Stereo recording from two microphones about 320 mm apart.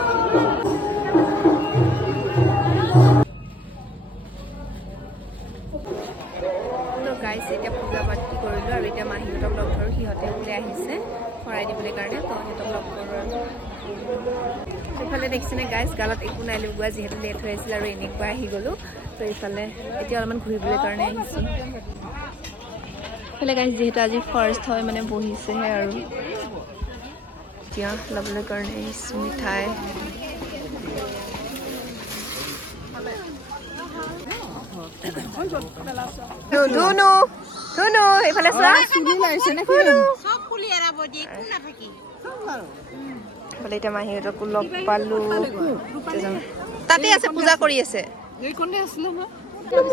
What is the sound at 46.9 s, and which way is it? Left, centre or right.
Speech, centre.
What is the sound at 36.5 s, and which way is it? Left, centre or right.
Speech, centre.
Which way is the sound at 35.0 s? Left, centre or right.
Centre.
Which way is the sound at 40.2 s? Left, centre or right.
Left.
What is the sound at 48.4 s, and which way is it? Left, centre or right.
Speech, left.